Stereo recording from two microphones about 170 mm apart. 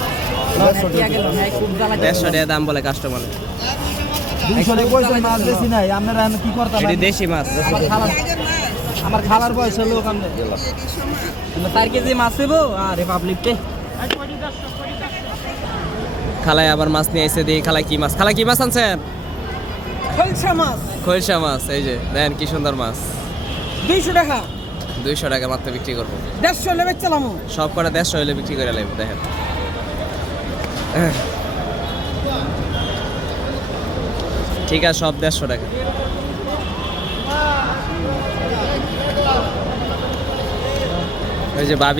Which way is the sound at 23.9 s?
5° left (ahead or behind).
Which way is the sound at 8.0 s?
50° left (ahead or behind).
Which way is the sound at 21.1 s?
Centre (ahead or behind).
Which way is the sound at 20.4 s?
20° left (ahead or behind).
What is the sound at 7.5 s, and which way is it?
Speech, 50° left (ahead or behind).